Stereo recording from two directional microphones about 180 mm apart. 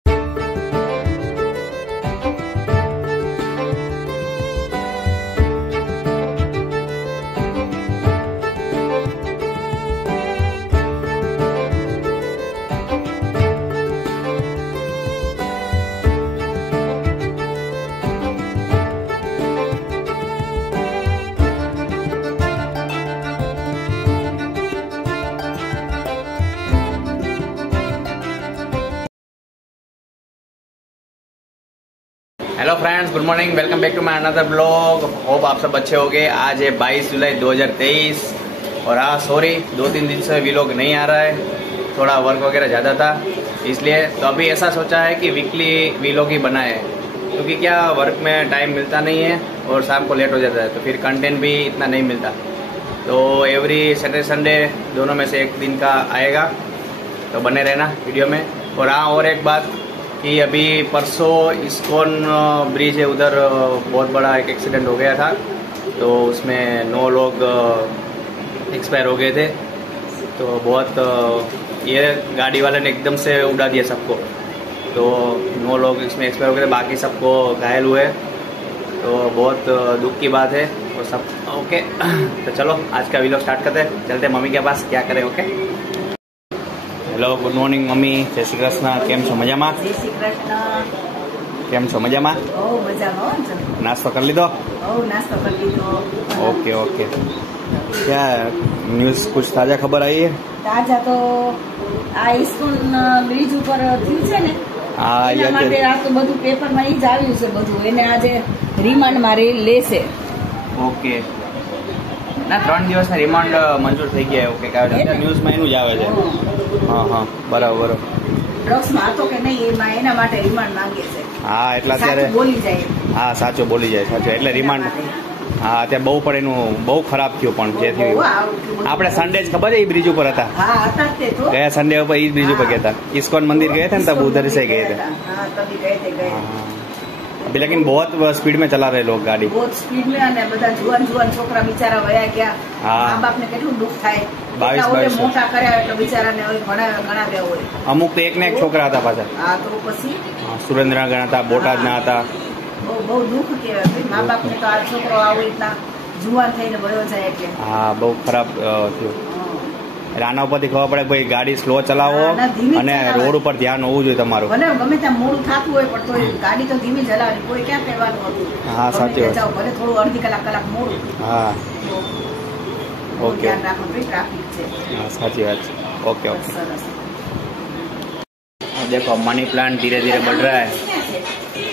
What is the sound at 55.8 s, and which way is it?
Speech, centre (ahead or behind).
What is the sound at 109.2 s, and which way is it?
A woman's voice, 10° right (ahead or behind).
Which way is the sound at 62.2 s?
Centre (ahead or behind).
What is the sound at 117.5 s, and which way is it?
Speech, 15° right (ahead or behind).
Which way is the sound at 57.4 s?
Centre (ahead or behind).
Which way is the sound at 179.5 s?
5° right (ahead or behind).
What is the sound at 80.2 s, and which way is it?
Speech, centre (ahead or behind).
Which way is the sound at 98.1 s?
15° right (ahead or behind).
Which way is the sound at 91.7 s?
15° right (ahead or behind).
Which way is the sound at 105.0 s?
10° right (ahead or behind).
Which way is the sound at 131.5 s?
10° right (ahead or behind).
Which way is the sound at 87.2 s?
10° right (ahead or behind).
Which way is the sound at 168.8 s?
15° right (ahead or behind).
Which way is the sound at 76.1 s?
Centre (ahead or behind).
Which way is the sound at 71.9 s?
Centre (ahead or behind).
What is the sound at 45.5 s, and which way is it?
Speech, centre (ahead or behind).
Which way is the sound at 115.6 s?
30° right (ahead or behind).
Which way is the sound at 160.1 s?
15° right (ahead or behind).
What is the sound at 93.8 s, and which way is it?
Speech, 15° right (ahead or behind).